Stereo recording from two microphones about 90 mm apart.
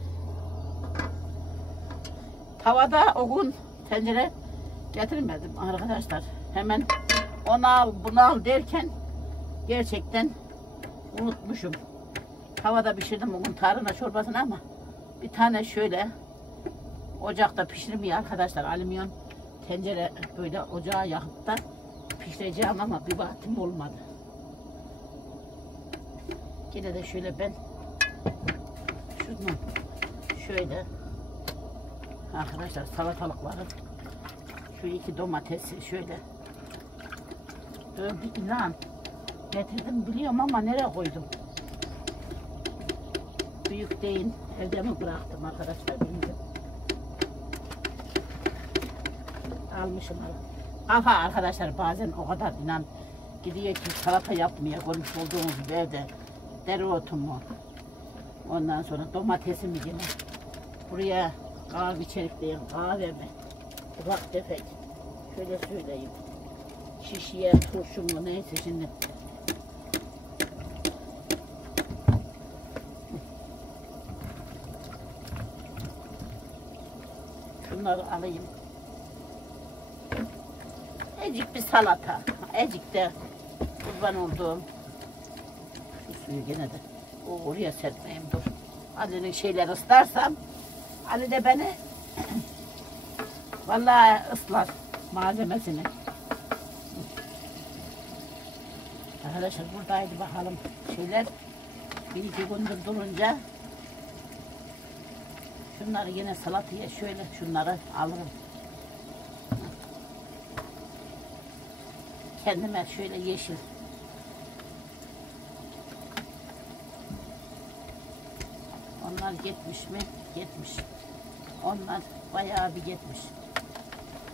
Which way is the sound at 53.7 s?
Centre (ahead or behind).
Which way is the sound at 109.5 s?
20° left (ahead or behind).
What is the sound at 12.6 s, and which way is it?
Speech, 15° right (ahead or behind).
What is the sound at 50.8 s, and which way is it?
A woman's voice, 10° right (ahead or behind).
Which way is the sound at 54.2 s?
15° right (ahead or behind).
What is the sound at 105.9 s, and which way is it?
Speech, 25° right (ahead or behind).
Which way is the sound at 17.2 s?
15° right (ahead or behind).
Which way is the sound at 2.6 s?
5° right (ahead or behind).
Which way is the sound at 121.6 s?
25° right (ahead or behind).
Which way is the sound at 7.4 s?
15° right (ahead or behind).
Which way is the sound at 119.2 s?
25° right (ahead or behind).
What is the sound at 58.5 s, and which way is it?
Speech, 25° right (ahead or behind).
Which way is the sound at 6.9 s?
Centre (ahead or behind).